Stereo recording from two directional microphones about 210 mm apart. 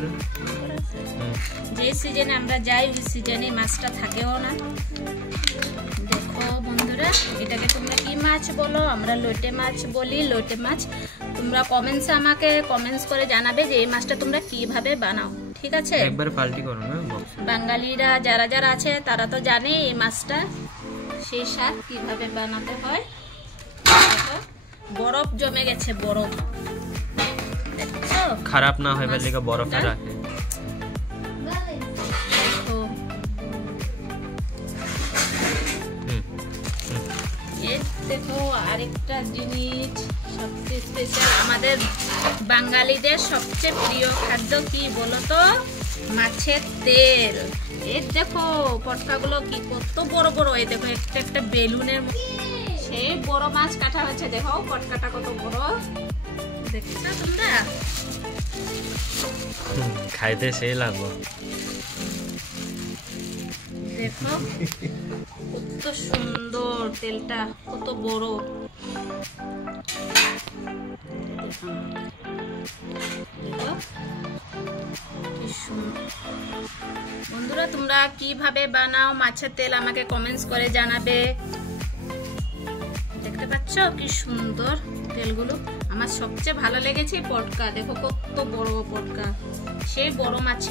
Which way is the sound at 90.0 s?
55° left (ahead or behind).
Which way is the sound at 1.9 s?
60° left (ahead or behind).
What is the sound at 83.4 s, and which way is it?
Speech, 55° left (ahead or behind).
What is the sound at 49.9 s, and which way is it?
Speech, 55° left (ahead or behind).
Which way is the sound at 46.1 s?
45° left (ahead or behind).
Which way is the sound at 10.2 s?
45° left (ahead or behind).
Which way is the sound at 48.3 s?
15° left (ahead or behind).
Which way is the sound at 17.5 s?
50° left (ahead or behind).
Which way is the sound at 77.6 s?
60° left (ahead or behind).